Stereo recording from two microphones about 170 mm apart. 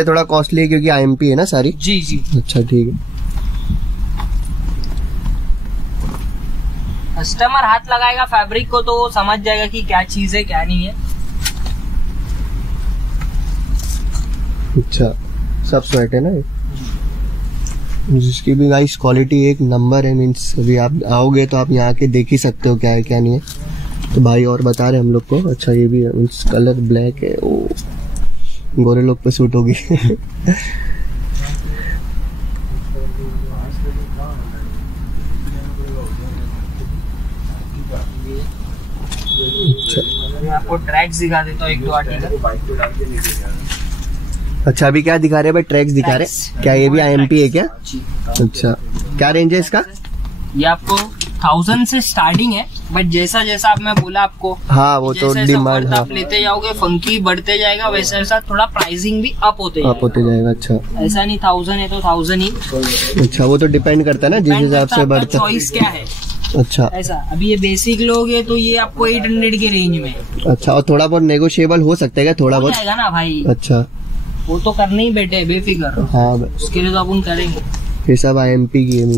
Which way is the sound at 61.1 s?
10° left (ahead or behind).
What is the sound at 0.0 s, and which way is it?
Speech, 20° right (ahead or behind).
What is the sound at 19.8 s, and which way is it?
A man's voice, 45° right (ahead or behind).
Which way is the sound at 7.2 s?
Centre (ahead or behind).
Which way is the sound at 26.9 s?
55° right (ahead or behind).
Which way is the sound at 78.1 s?
60° right (ahead or behind).